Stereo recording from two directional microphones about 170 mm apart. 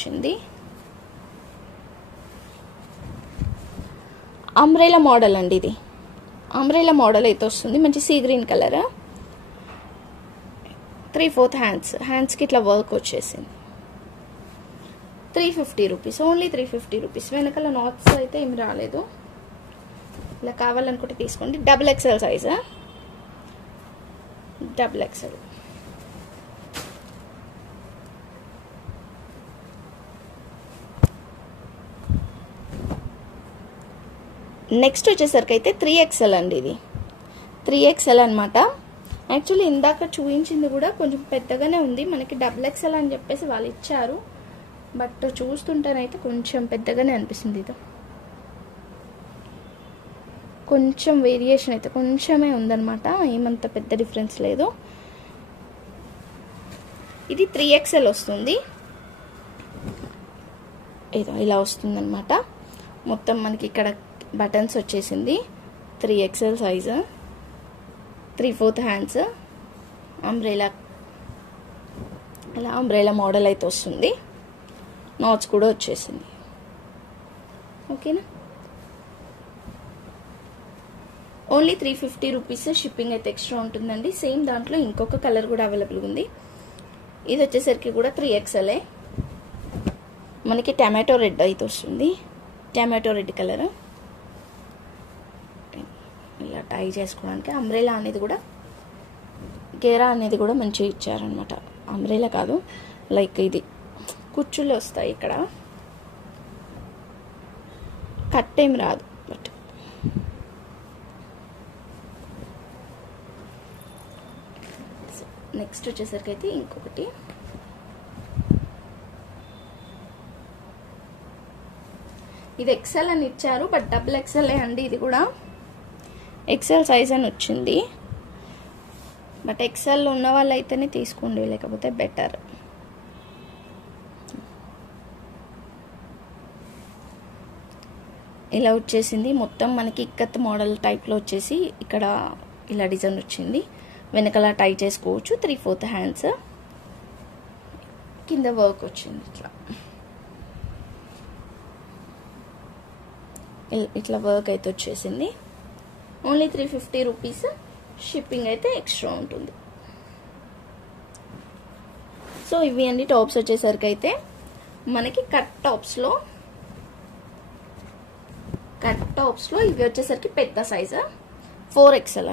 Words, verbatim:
వచ్చింది. Umbrella model అండి, ఇది అంబ్రెలా మోడల్ అయితే వస్తుంది. మంచి sea green colour, three fourth hands హ్యాండ్స్కి ఇట్లా వర్క్ వచ్చేసింది. Three fifty rupees, only three fifty rupees. వెనకాల నాట్స్ అయితే ఏమి రాలేదు. ఇలా కావాలనుకుంటే తీసుకోండి. Double XL సైజా, double XL. Next వచ్చేసరికి అయితే త్రీ ఎక్స్ఎల్ అండి, ఇది త్రీ ఎక్స్ఎల్ అనమాట. యాక్చువల్లీ ఇందాక చూపించింది కూడా కొంచెం పెద్దగానే ఉంది, మనకి డబుల్ ఎక్స్ఎల్ అని చెప్పేసి వాళ్ళు ఇచ్చారు, బట్ చూస్తుంటేనైతే కొంచెం పెద్దగానే అనిపిస్తుంది. ఇది కొంచెం వేరియేషన్ అయితే కొంచెమే ఉందన్నమాట, ఏమంత పెద్ద డిఫరెన్స్ లేదు. ఇది త్రీ ఎక్స్ఎల్ వస్తుంది, ఏదో ఇలా వస్తుంది అనమాట. మొత్తం మనకి ఇక్కడ బటన్స్ వచ్చేసింది. Three XL size, three fourth hands, umbrella అలా అంబ్రెలా మోడల్ అయితే వస్తుంది. నాట్స్ కూడా వచ్చేసింది. ఓకేనా, only three fifty rupees. Shipping అయితే ఎక్స్ట్రా ఉంటుందండి. సేమ్ దాంట్లో ఇంకొక కలర్ కూడా అవైలబుల్ ఉంది. ఇది వచ్చేసరికి కూడా త్రీ ఎక్స్ఎల్ఏ, మనకి టమాటో రెడ్ అయితే వస్తుంది. టమాటో రెడ్ కలర్ ఇలా టై చేసుకోవడానికి. అంబ్రెలా అనేది కూడా గేరా అనేది కూడా మంచిగా ఇచ్చారనమాట. అంబ్రెలా కాదు, లైక్ ఇది కుచ్చులు వస్తాయి ఇక్కడ, కట్ ఏం రాదు. బట్ నెక్స్ట్ వచ్చేసరికి అయితే ఇంకొకటి ఇది ఎక్సెల్ అని ఇచ్చారు, బట్ డబుల్ ఎక్సెల్ అండి. ఇది కూడా ఎక్సెల్ సైజ్ అని వచ్చింది, బట్ ఎక్సెల్ ఉన్న వాళ్ళు అయితేనే తీసుకోండి, లేకపోతే బెటర్. ఇలా వచ్చేసింది మొత్తం మనకి ఇక్కత్ మోడల్ టైప్లో వచ్చేసి ఇక్కడ ఇలా డిజైన్ వచ్చింది. వెనకాల టై చేసుకోవచ్చు. త్రీ ఫోర్త్ హ్యాండ్స్, కింద వర్క్ వచ్చింది. ఇట్లా ఇట్లా వర్క్ అయితే వచ్చేసింది. Only three fifty rupees. Shipping అయితే ఎక్స్ట్రా ఉంటుంది. సో ఇవి అన్ని టాప్స్ వచ్చేసరికి అయితే మనకి కట్ టాప్స్లో కట్ టాప్స్లో ఇవి వచ్చేసరికి పెద్ద సైజు ఫోర్ ఎక్స్ఎల్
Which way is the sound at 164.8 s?
45° left (ahead or behind).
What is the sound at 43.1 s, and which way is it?
Speech, 50° left (ahead or behind).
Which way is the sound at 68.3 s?
50° left (ahead or behind).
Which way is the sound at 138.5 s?
45° left (ahead or behind).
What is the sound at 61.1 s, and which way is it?
A woman's voice, 35° left (ahead or behind).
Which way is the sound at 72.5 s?
45° left (ahead or behind).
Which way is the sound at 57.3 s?
40° left (ahead or behind).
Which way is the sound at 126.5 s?
40° left (ahead or behind).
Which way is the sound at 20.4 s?
45° left (ahead or behind).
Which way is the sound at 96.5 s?
45° left (ahead or behind).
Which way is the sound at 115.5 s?
55° left (ahead or behind).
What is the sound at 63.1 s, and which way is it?
Speech, 45° left (ahead or behind).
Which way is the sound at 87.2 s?
50° left (ahead or behind).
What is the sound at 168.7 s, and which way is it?
A woman's voice, 55° left (ahead or behind).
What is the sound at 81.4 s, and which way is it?
Speech, 45° left (ahead or behind).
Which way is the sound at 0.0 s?
50° left (ahead or behind).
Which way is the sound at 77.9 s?
50° left (ahead or behind).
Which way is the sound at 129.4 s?
45° left (ahead or behind).